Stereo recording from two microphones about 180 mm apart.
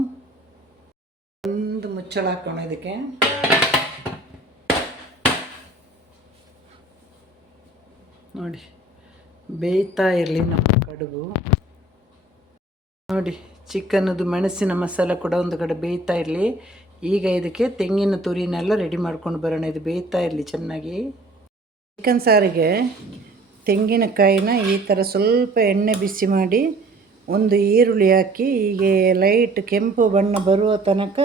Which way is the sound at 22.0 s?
55° right (ahead or behind).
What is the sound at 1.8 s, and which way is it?
Speech, 70° right (ahead or behind).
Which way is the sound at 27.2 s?
55° right (ahead or behind).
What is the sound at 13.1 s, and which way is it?
Speech, 5° right (ahead or behind).